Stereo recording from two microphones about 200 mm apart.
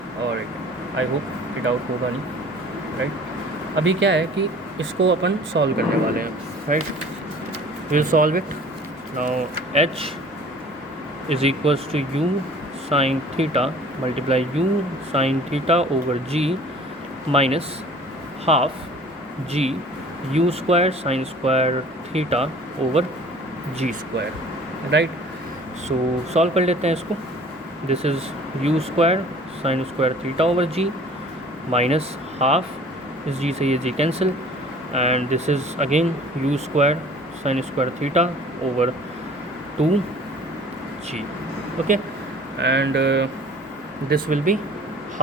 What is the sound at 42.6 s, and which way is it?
Speech, 60° right (ahead or behind).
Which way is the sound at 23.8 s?
40° right (ahead or behind).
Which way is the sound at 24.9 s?
60° right (ahead or behind).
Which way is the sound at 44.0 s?
45° right (ahead or behind).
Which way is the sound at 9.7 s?
30° right (ahead or behind).